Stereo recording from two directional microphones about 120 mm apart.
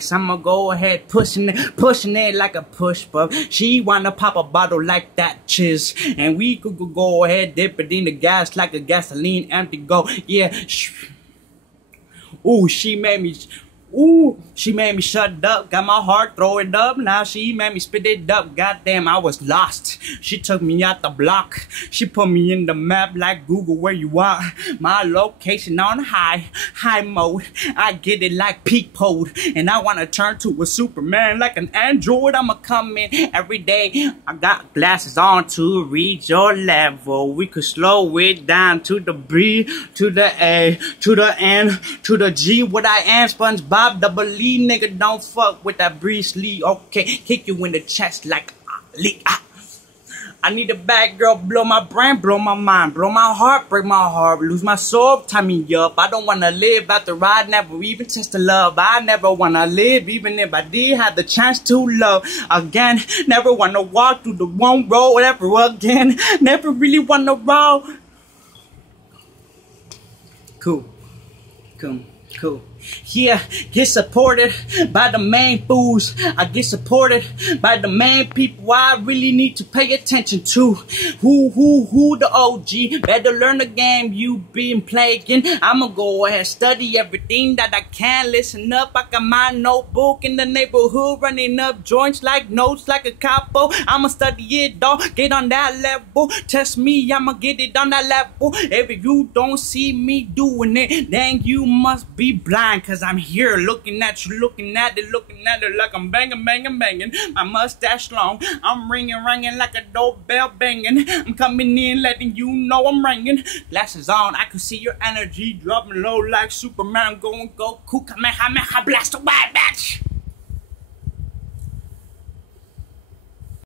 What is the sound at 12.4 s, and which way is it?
Speech, 35° right (ahead or behind).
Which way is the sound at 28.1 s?
35° right (ahead or behind).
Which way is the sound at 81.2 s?
50° right (ahead or behind).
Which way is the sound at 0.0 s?
30° right (ahead or behind).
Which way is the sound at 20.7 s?
35° right (ahead or behind).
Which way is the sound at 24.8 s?
40° right (ahead or behind).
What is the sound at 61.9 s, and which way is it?
Speech, 25° right (ahead or behind).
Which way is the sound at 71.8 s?
30° right (ahead or behind).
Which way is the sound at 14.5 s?
30° right (ahead or behind).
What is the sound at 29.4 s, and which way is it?
Speech, 25° right (ahead or behind).